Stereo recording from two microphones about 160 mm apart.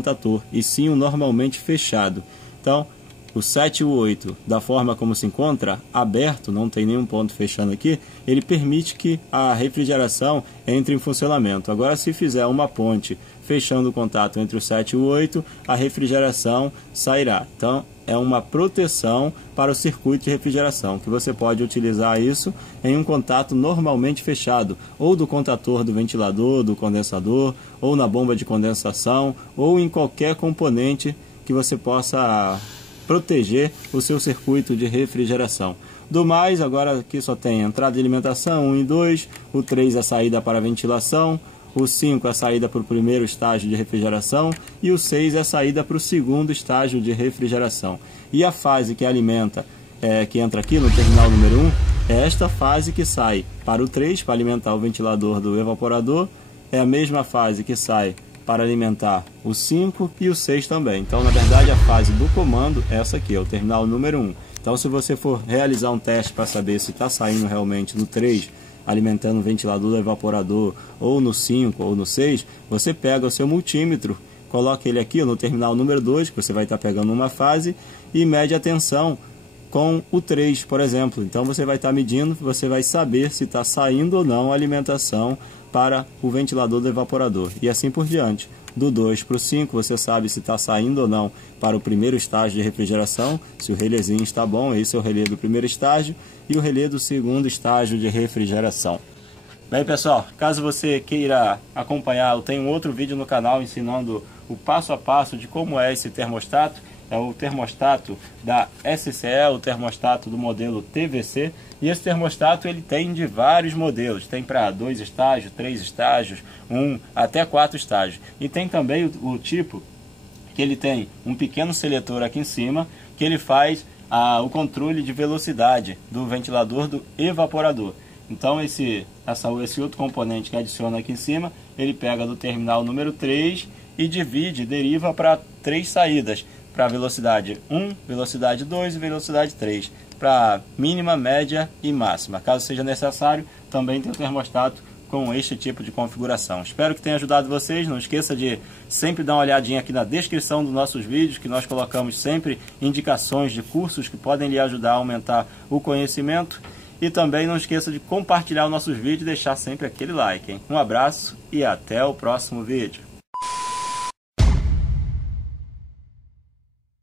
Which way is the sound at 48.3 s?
60° left (ahead or behind).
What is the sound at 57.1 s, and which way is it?
Speech, 60° left (ahead or behind).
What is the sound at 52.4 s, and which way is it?
Speech, 40° left (ahead or behind).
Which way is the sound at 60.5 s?
35° left (ahead or behind).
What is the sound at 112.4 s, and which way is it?
Speech, 10° left (ahead or behind).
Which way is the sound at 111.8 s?
30° left (ahead or behind).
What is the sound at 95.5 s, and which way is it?
Speech, 60° left (ahead or behind).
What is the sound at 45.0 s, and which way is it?
Speech, 35° left (ahead or behind).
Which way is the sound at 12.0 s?
65° left (ahead or behind).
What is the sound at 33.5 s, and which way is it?
Speech, 35° left (ahead or behind).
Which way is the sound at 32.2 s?
60° left (ahead or behind).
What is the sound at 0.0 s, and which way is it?
Speech, 35° left (ahead or behind).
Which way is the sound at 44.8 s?
60° left (ahead or behind).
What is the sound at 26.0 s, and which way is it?
Speech, 65° left (ahead or behind).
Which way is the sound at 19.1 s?
50° left (ahead or behind).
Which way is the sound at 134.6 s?
Centre (ahead or behind).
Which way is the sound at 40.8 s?
40° left (ahead or behind).